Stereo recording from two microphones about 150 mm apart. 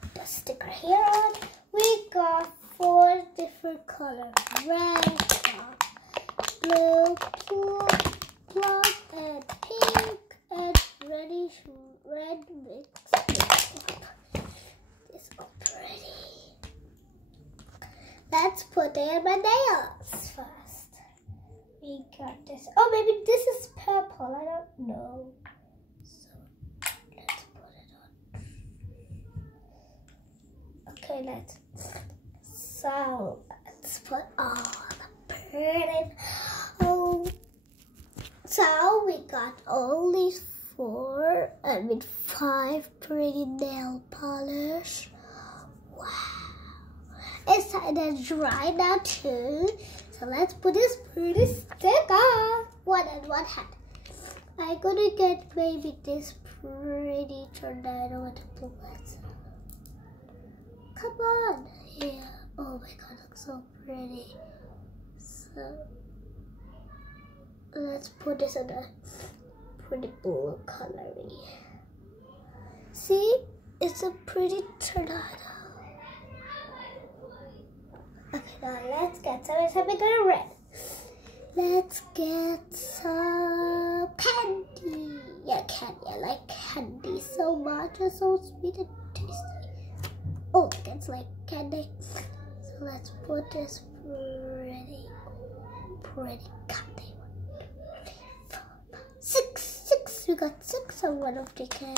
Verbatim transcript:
the sticker here on. We got four different colors: red, blue, blue, black, and pink, and reddish red mixed. It's so pretty. Let's put in my nails first. We got this. Oh, maybe this is purple. I don't know. So let's put it on. Okay, let's. So let's put all the pretty. Oh, so we got only four. I mean five pretty nail polish. Wow. It's time to dry now too. So let's put this pretty sticker. One and one hand. I'm gonna get maybe this pretty tornado with the blue lights. Come on. Yeah. Oh my god, looks so pretty. So let's put this in a pretty blue coloring. See? It's a pretty tornado. Okay, now let's get some something red. Let's get some candy. Yeah, candy. I like candy so much. It's so sweet and tasty. Oh, it's like candy. So let's put this pretty, pretty candy. Six, six. We got six on one of the candy.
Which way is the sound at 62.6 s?
30° left (ahead or behind).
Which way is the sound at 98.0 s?
25° left (ahead or behind).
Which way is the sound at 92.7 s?
30° left (ahead or behind).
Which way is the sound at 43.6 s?
30° left (ahead or behind).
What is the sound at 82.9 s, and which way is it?
Child singing, 30° left (ahead or behind).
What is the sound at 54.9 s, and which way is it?
A child's voice, 30° left (ahead or behind).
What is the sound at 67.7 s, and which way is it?
A child's voice, 30° left (ahead or behind).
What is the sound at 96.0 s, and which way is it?
Whispering, 30° left (ahead or behind).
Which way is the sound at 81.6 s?
30° left (ahead or behind).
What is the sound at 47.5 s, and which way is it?
A child's voice, 25° left (ahead or behind).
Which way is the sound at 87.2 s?
30° left (ahead or behind).